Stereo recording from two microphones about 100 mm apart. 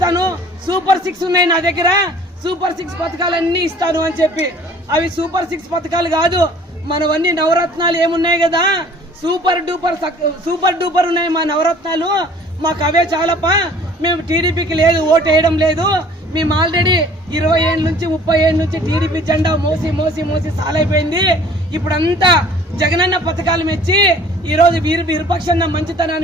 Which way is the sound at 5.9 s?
45° right (ahead or behind).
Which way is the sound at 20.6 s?
45° right (ahead or behind).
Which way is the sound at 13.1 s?
45° right (ahead or behind).